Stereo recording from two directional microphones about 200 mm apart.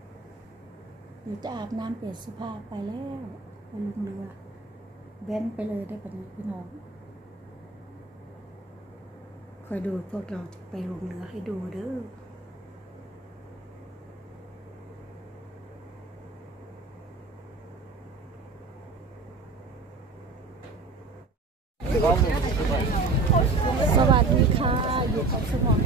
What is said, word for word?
เดี๋ยวจะอาบน้ำเปลี่ยนเสื้อผ้าไปแล้วไปลงเรือแว้นไปเลยได้ปะเนี่ยพี่น้องคอยดูพวกเราจะไปลงเรือให้ดูเด้อสวัสดีค่ะอยู่กับสมอง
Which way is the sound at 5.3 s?
5° right (ahead or behind).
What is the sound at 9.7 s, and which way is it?
Speech, 5° left (ahead or behind).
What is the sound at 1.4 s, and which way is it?
A woman's voice, 20° right (ahead or behind).